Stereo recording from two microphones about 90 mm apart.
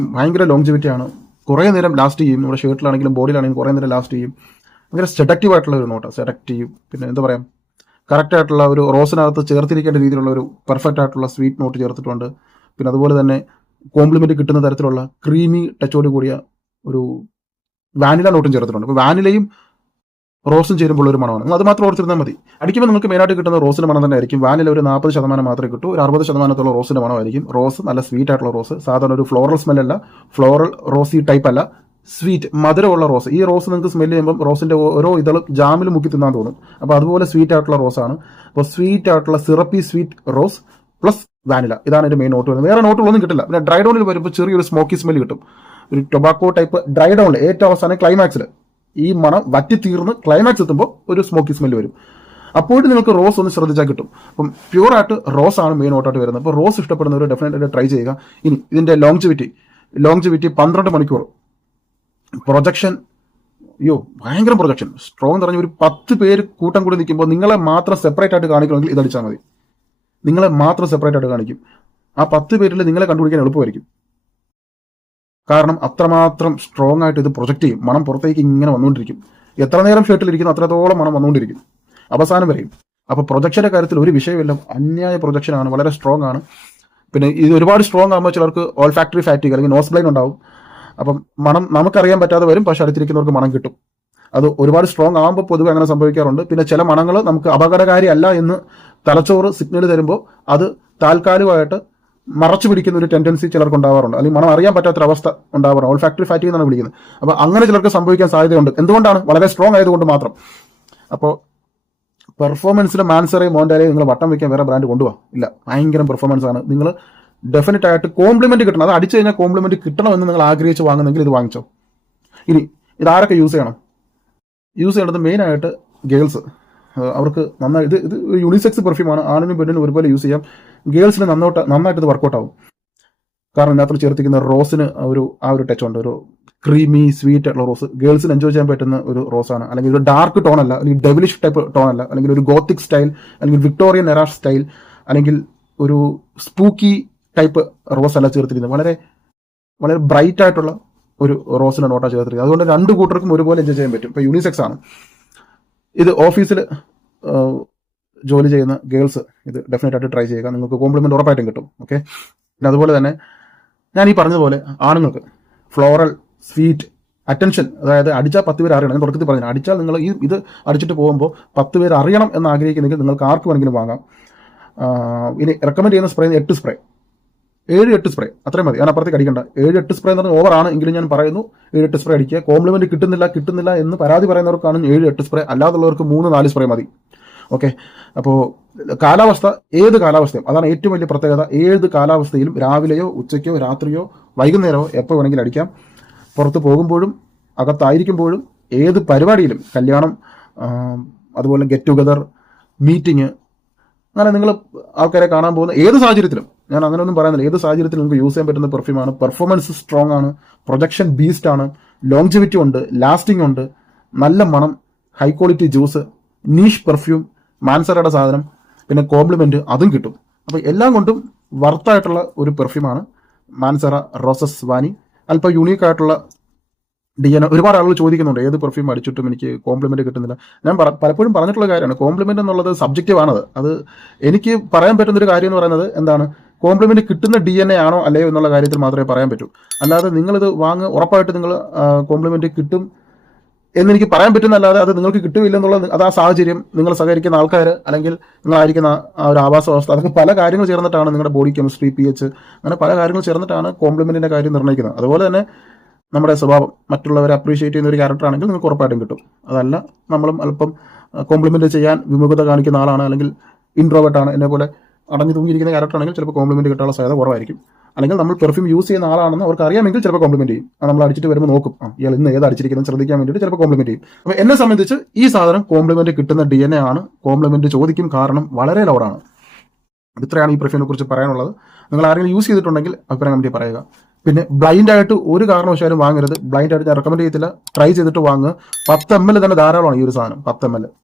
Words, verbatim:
ഭയങ്കര ലോങ്ജിവിറ്റിയാണ്, കുറേ നേരം ലാസ്റ്റ് ചെയ്യും. നമ്മുടെ ഷർട്ടിലാണെങ്കിലും ബോഡിയിലാണെങ്കിലും കുറേ നേരം ലാസ്റ്റ് ചെയ്യും. ഭയങ്കര സെഡക്റ്റീവ് ആയിട്ടുള്ള ഒരു നോട്ടാണ്. സെഡക്റ്റീവ്, പിന്നെ എന്താ പറയുക, കറക്റ്റ് ആയിട്ടുള്ള ഒരു റോസിനകത്ത് ചേർത്തിരിക്കേണ്ട രീതിയിലുള്ള ഒരു പെർഫെക്റ്റ് ആയിട്ടുള്ള സ്വീറ്റ് നോട്ട് ചേർത്തിട്ടുണ്ട്. പിന്നെ അതുപോലെ തന്നെ കോംപ്ലിമെൻറ്റ് കിട്ടുന്ന തരത്തിലുള്ള ക്രീമി ടച്ചോട് കൂടിയ ഒരു വാനില നോട്ടും ചേർത്തിട്ടുണ്ട്. അപ്പോൾ വാനിലയും റോസും ചേരുമ്പോൾ ഒരു മണമാണ്. അത് മാത്രം ഓർത്തിരുന്നാൽ മതി. അടിക്കുമ്പോൾ നിങ്ങൾക്ക് മെയിനായിട്ട് കിട്ടുന്ന റോസിൻ്റെ മണം തന്നെ ആയിരിക്കും. വാനില ഒരു നാൽപ്പത് ശതമാനം മാത്രമേ കിട്ടൂ. ഒരു അറുപത് ശതമാനത്തോളം റോസിൻ്റെ മണമായിരിക്കും. റോസ് നല്ല സ്വീറ്റ് ആയിട്ടുള്ള റോസ്, സാധാരണ ഒരു ഫ്ലോറൽ സ്മെല്ലല്ല, ഫ്ലോറൽ റോസി ടൈപ്പ് അല്ല, സ്വീറ്റ് മധുരമുള്ള റോസ്. ഈ റോസ് നിങ്ങൾക്ക് സ്മെല്ല് ചെയ്യുമ്പോൾ റോസിൻ്റെ ഓരോ ഇതളും ജാമിൽ മുക്കി തിന്നാൻ തോന്നും. അപ്പോൾ അതുപോലെ സ്വീറ്റ് ആയിട്ടുള്ള റോസാണ്. അപ്പോൾ സ്വീറ്റ് ആയിട്ടുള്ള syrupy sweet rose plus vanilla, ഇതാണ് എൻ്റെ മെയിൻ നോട്ട് വരുന്നത്. വേറെ നോട്ടുകളൊന്നും കിട്ടില്ല. പിന്നെ ഡ്രൈ ഡൗണിൽ വരുമ്പോൾ ചെറിയൊരു സ്മോക്കി സ്മെല്ല് കിട്ടും. ഒരു ടൊബാക്കോ ടൈപ്പ് ഡ്രൈ ഡൗണിൽ ഏറ്റവും അവസാനം ക്ലൈമാക്സിൽ ഈ മണം വറ്റി തീർന്ന് ക്ലൈമാക്സ് എത്തുമ്പോൾ ഒരു സ്മോക്കി സ്മെല്ല് വരും. അപ്പോഴും നിങ്ങൾക്ക് റോസ് ഒന്ന് ശ്രദ്ധിച്ചാൽ കിട്ടും. അപ്പം പ്യൂറായിട്ട് റോസ് ആണ് മെയിൻ നോട്ടായിട്ട് വരുന്നത്. അപ്പോൾ റോസ് ഇഷ്ടപ്പെടുന്നവർ ഡെഫിനറ്റായിട്ട് ട്രൈ ചെയ്യുക. ഇനി ഇതിൻ്റെ ലോങ്ജിവിറ്റി ലോങ്ജിവിറ്റി പന്ത്രണ്ട് മണിക്കൂർ. പ്രൊജക്ഷൻ, അയ്യോ ഭയങ്കര പ്രൊജക്ഷൻ, സ്ട്രോങ് എന്ന് പറഞ്ഞാൽ ഒരു പത്ത് പേര് കൂട്ടം കൂടി നിൽക്കുമ്പോൾ നിങ്ങളെ മാത്രം സെപ്പറേറ്റ് ആയിട്ട് കാണിക്കണമെങ്കിൽ ഇതടിച്ചാൽ മതി. നിങ്ങളെ മാത്രം സെപ്പറേറ്റ് ആയിട്ട് കാണിക്കും. ആ പത്ത് പേരിൽ നിങ്ങളെ കണ്ടുപിടിക്കാൻ എളുപ്പമായിരിക്കും. കാരണം അത്രമാത്രം സ്ട്രോങ് ആയിട്ട് ഇത് പ്രൊജക്റ്റ് ചെയ്യും. മണം പുറത്തേക്ക് ഇങ്ങനെ വന്നുകൊണ്ടിരിക്കും. എത്ര നേരം ഷർട്ടിലിരിക്കുന്നു അത്രത്തോളം മണം വന്നുകൊണ്ടിരിക്കും അവസാനം വരെയും. അപ്പോൾ പ്രൊജക്ഷൻ്റെ കാര്യത്തിൽ ഒരു വിഷയമില്ല, അന്യായ പ്രൊജക്ഷനാണ്, വളരെ സ്ട്രോങ് ആണ്. പിന്നെ ഇത് ഒരുപാട് സ്ട്രോങ് ആകുമ്പോൾ ചിലർക്ക് ഓൾ ഫാക്ടറി ഫാറ്റിക് അല്ലെങ്കിൽ നോസ് ബ്ലൈൻഡ് ഉണ്ടാവും. അപ്പം മണം നമുക്കറിയാൻ പറ്റാതെ വരും, പക്ഷെ അടുത്തിരിക്കുന്നവർക്ക് മണം കിട്ടും. അത് ഒരുപാട് സ്ട്രോങ് ആകുമ്പോൾ പൊതുവെ അങ്ങനെ സംഭവിക്കാറുണ്ട്. പിന്നെ ചില മണങ്ങൾ നമുക്ക് അപകടകാരിയല്ല എന്ന് തലച്ചോറ് സിഗ്നൽ തരുമ്പോൾ അത് താൽക്കാലികമായിട്ട് മറച്ചു പിടിക്കുന്ന ഒരു ടെൻഡൻസി ചിലർക്ക് ഉണ്ടാവാറുണ്ട്, അല്ലെങ്കിൽ മണം അറിയാൻ പറ്റാത്തൊരവസ്ഥ ഉണ്ടാവാറുണ്ട്. ഓൾ ഫാക്ടറി ഫാറ്റിക് എന്നാണ് വിളിക്കുന്നത്. അപ്പോൾ അങ്ങനെ ചിലർക്ക് സംഭവിക്കാൻ സാധ്യതയുണ്ട്. എന്തുകൊണ്ടാണ്? വളരെ സ്ട്രോങ് ആയതുകൊണ്ട് മാത്രം. അപ്പോൾ പെർഫോമൻസിന് മാൻസറെ മോണ്ടാലെ നിങ്ങൾ വട്ടം വയ്ക്കാൻ വേറെ ബ്രാൻഡ് കൊണ്ടുപോകാം ഇല്ല. ഭയങ്കര പെർഫോമൻസ് ആണ്. നിങ്ങൾ ഡെഫിനറ്റ് ആയിട്ട് കോംപ്ലിമെന്റ് കിട്ടണം. അത് അടിച്ചു കഴിഞ്ഞാൽ കോംപ്ലിമെന്റ് കിട്ടണമെന്ന് നിങ്ങൾ ആഗ്രഹിച്ച് വാങ്ങുന്നെങ്കിൽ ഇത് വാങ്ങിച്ചോ. ഇനി ഇത് ആരൊക്കെ യൂസ് ചെയ്യണം? യൂസ് ചെയ്യേണ്ടത് മെയിനായിട്ട് ഗേൾസ്. അവർക്ക് നന്നായി ഇത് ഇത് യൂണിസെക്സ് പെർഫ്യൂമാണ്. ആണിനും പെണ്ണിനും ഒരുപോലെ യൂസ് ചെയ്യാം. ഗേൾസിന് നന്നോട്ട് നന്നായിട്ട് ഇത് വർക്കൗട്ട് ആവും. കാരണം ഇതിനകത്ത് ചേർത്തിരിക്കുന്ന റോസിന് ഒരു ആ ഒരു ടച്ച് ഉണ്ട്, ഒരു ക്രീമി സ്വീറ്റ് ആയിട്ടുള്ള റോസ്. ഗേൾസിന് എൻജോയ് ചെയ്യാൻ പറ്റുന്ന ഒരു റോസാണ്. അല്ലെങ്കിൽ ഒരു ഡാർക്ക് ടോൺ അല്ല, അല്ലെങ്കിൽ ഡെവിലിഷ് ടൈപ്പ് ടോൺ അല്ല, അല്ലെങ്കിൽ ഒരു ഗോത്തിക് സ്റ്റൈൽ, അല്ലെങ്കിൽ വിക്ടോറിയൻ എറാ സ്റ്റൈൽ, അല്ലെങ്കിൽ ഒരു സ്പൂക്കി ടൈപ്പ് റോസ് അല്ല ചേർത്തിരിക്കുന്നത്. വളരെ വളരെ ബ്രൈറ്റ് ആയിട്ടുള്ള ഒരു റോസിന്റെ നോട്ടാണ് ചേർത്തിരിക്കുന്നത്. അതുകൊണ്ട് രണ്ട് കൂട്ടർക്കും ഒരുപോലെ എൻജോയ് ചെയ്യാൻ പറ്റും. ഇപ്പോൾ യൂണിസെക്സ് ആണ്. ഇത് ഓഫീസിൽ ജോലി ചെയ്യുന്ന ഗേൾസ് ഇത് ഡെഫിനറ്റ് ആയിട്ട് ട്രൈ ചെയ്യുക. നിങ്ങൾക്ക് കോംപ്ലിമെന്റ് ഉറപ്പായിട്ടും കിട്ടും. ഓക്കെ. പിന്നെ അതുപോലെ തന്നെ ഞാൻ ഈ പറഞ്ഞതുപോലെ ആണുങ്ങൾക്ക് ഫ്ലോറൽ സ്വീറ്റ് അറ്റൻഷൻ, അതായത് അടിച്ചാൽ പത്ത് പേര് അറിയണം. ഞാൻ തുടക്കത്തിൽ പറഞ്ഞു, അടിച്ചാൽ നിങ്ങൾ ഈ ഇത് അടിച്ചിട്ട് പോകുമ്പോൾ പത്ത് പേര് അറിയണം എന്ന് ആഗ്രഹിക്കുന്നെങ്കിൽ നിങ്ങൾക്ക് ആർക്ക് വേണമെങ്കിലും വാങ്ങാം. ഇനി റെക്കമെൻഡ് ചെയ്യുന്ന സ്പ്രേ എട്ട് സ്പ്രേ ഏഴ് എട്ട് സ്പ്രേ അത്രയും മതി. ഞാൻ അപ്പുറത്തേക്ക് അടിക്കണ്ട. ഏഴ് എട്ട് സ്പ്രേ എന്ന് പറഞ്ഞാൽ ഓവറാണ് എങ്കിലും ഞാൻ പറയുന്നു, ഏഴ് എട്ട് സ്പ്രേ അടിക്കുക. കോംപ്ലിമെന്റ് കിട്ടുന്നില്ല കിട്ടുന്നില്ല എന്ന് പരാതി പറയുന്നവർക്കാണ് ഏഴ് എട്ട് സ്പ്രേ, അല്ലാതുള്ളവർക്ക് മൂന്ന് നാല് സ്പ്രേ മതി. ഓക്കെ. അപ്പോൾ കാലാവസ്ഥ, ഏത് കാലാവസ്ഥയും, അതാണ് ഏറ്റവും വലിയ പ്രത്യേകത. ഏത് കാലാവസ്ഥയിലും രാവിലെയോ ഉച്ചയ്ക്കോ രാത്രിയോ വൈകുന്നേരമോ എപ്പോൾ വേണമെങ്കിലും അടിക്കാം. പുറത്ത് പോകുമ്പോഴും അകത്തായിരിക്കുമ്പോഴും ഏത് പരിപാടിയിലും, കല്യാണം, അതുപോലെ ഗെറ്റ് ടുഗദർ, മീറ്റിംഗ്, അങ്ങനെ നിങ്ങൾ ആൾക്കാരെ കാണാൻ പോകുന്ന ഏത് സാഹചര്യത്തിലും, ഞാൻ അങ്ങനെയൊന്നും പറയുന്നില്ല, ഏത് സാഹചര്യത്തിലും നിങ്ങൾക്ക് യൂസ് ചെയ്യാൻ പറ്റുന്ന പെർഫ്യൂമാണ്. പെർഫോമൻസ് സ്ട്രോങ് ആണ്, പ്രൊജക്ഷൻ ബീസ്റ്റ് ആണ്, ലോങ്ജിവിറ്റി ഉണ്ട്, ലാസ്റ്റിംഗ് ഉണ്ട്, നല്ല മണം, high quality juice, niche perfume, മാൻസറയുടെ സാധനം, പിന്നെ കോംപ്ലിമെന്റ് അതും കിട്ടും. അപ്പോൾ എല്ലാം കൊണ്ടും വർത്തായിട്ടുള്ള ഒരു പെർഫ്യൂമാണ് മാൻസറ റോസസ് വാനി. അല്പം യൂണീക്ക് ആയിട്ടുള്ള ഡി എൻ. ഒരുപാട് ആളുകൾ ചോദിക്കുന്നുണ്ട് ഏത് പെർഫ്യൂം അടിച്ചിട്ടും എനിക്ക് കോംപ്ലിമെന്റ് കിട്ടുന്നില്ല. ഞാൻ പലപ്പോഴും പറഞ്ഞിട്ടുള്ള കാര്യമാണ്, കോംപ്ലിമെന്റ് എന്നുള്ളത് സബ്ജക്റ്റീവ് ആണത്. അത് എനിക്ക് പറയാൻ പറ്റുന്നൊരു കാര്യം എന്ന് പറയുന്നത് എന്താണ്, കോംപ്ലിമെന്റ് കിട്ടുന്ന ഡി എൻ എ ആണോ അല്ലയോ എന്നുള്ള കാര്യത്തിൽ മാത്രമേ പറയാൻ പറ്റൂ. അല്ലാതെ നിങ്ങളിത് വാങ്ങ് ഉറപ്പായിട്ട് നിങ്ങൾ കോംപ്ലിമെന്റ് കിട്ടും എന്നെനിക്ക് പറയാൻ പറ്റുന്നല്ലാതെ അത് നിങ്ങൾക്ക് കിട്ടുമില്ല എന്നുള്ളത്, അത് ആ സാഹചര്യം, നിങ്ങൾ സഹകരിക്കുന്ന ആൾക്കാർ, അല്ലെങ്കിൽ നിങ്ങളായിരിക്കുന്ന ആ ഒരു ആവാസ വ്യവസ്ഥ, അതൊക്കെ പല കാര്യങ്ങൾ ചേർന്നിട്ടാണ് നിങ്ങളുടെ ബോഡി കെമിസ്ട്രി, പി എച്ച്, അങ്ങനെ പല കാര്യങ്ങൾ ചേർന്നിട്ടാണ് കോംപ്ലിമെന്റിന്റെ കാര്യം നിർണ്ണയിക്കുന്നത്. അതുപോലെ തന്നെ നമ്മുടെ സ്വഭാവം, മറ്റുള്ളവരെ അപ്രീഷിയേറ്റ് ചെയ്യുന്ന ഒരു ക്യാരക്ടർ ആണെങ്കിൽ നിങ്ങൾക്ക് ഉറപ്പായിട്ടും കിട്ടും. അതല്ല നമ്മളും അല്പം കോംപ്ലിമെന്റ് ചെയ്യാൻ വിമുഖത കാണിക്കുന്ന ആളാണ്, അല്ലെങ്കിൽ ഇൻട്രോവേർട്ടാണ്, എന്നെ പോലെ അടഞ്ഞു തൂങ്ങിയിരിക്കുന്ന ക്യാരക്ടർ ആണെങ്കിൽ ചിലപ്പോൾ കോംപ്ലിമെന്റ് കിട്ടാനുള്ള സാധ്യത കുറവായിരിക്കും. അല്ലെങ്കിൽ നമ്മൾ പെർഫ്യൂം യൂസ് ചെയ്യുന്ന ആളാണെന്ന് അവർക്ക് അറിയാമെങ്കിൽ ചിലപ്പോൾ കോംപ്ലിമെന്റ് ചെയ്യും. നമ്മൾ അടിച്ചിട്ട് വരുമ്പോൾ നോക്കും, ആ ഇയാൾ ഇന്ന് ഏത് അടിച്ചിരിക്കുന്നത് ശ്രദ്ധിക്കാൻ വേണ്ടിയിട്ട് ചിലപ്പോൾ കോംപ്ലിമെന്റ് ചെയ്യും. അപ്പോൾ എന്നെ സംബന്ധിച്ച് ഈ സാധനം കോംപ്ലിമെന്റ് കിട്ടുന്ന ഡി എൻ എ ആണ്. കോംപ്ലിമെന്റ് ചോദിക്കും, കാരണം വളരെ ലൗഡാണ്. ഇത്രയാണ് ഈ പെർഫ്യൂമിനെ കുറിച്ച് പറയാനുള്ളത്. നിങ്ങൾ ആരെങ്കിലും യൂസ് ചെയ്തിട്ടുണ്ടെങ്കിൽ അഭിപ്രായം കമന്റ് പറയുക. പിന്നെ ബ്ലൈൻഡ് ആയിട്ട് ഒരു കാരണവശാലും വാങ്ങരുത്. ബ്ലൈൻഡ് ആയിട്ട് ഞാൻ റെക്കമെൻഡ് ചെയ്യത്തില്ല. ട്രൈ ചെയ്തിട്ട് വാങ്ങുക. പത്ത് എം എൽ തന്നെ ധാരാളമാണ് ഈ ഒരു സാധനം. പത്ത് എം എൽ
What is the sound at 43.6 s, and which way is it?
Speech, 20° right (ahead or behind).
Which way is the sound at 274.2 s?
30° right (ahead or behind).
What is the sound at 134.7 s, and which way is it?
Speech, 20° left (ahead or behind).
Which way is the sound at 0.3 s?
25° left (ahead or behind).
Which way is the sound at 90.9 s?
25° left (ahead or behind).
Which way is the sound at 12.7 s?
15° right (ahead or behind).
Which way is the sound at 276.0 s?
5° left (ahead or behind).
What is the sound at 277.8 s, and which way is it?
Speech, 25° right (ahead or behind).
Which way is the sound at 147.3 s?
10° left (ahead or behind).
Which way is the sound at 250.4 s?
10° left (ahead or behind).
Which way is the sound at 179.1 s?
15° left (ahead or behind).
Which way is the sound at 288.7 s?
Centre (ahead or behind).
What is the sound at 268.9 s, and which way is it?
Speech, 35° left (ahead or behind).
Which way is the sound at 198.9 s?
20° left (ahead or behind).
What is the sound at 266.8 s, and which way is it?
Speech, 50° right (ahead or behind).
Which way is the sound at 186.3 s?
Centre (ahead or behind).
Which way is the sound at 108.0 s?
25° left (ahead or behind).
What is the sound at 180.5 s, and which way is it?
A man's voice, 15° left (ahead or behind).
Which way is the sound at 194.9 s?
25° left (ahead or behind).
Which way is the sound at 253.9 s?
30° left (ahead or behind).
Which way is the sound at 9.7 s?
45° right (ahead or behind).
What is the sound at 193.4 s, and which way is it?
Speech, 70° right (ahead or behind).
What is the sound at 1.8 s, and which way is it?
Speech, 10° right (ahead or behind).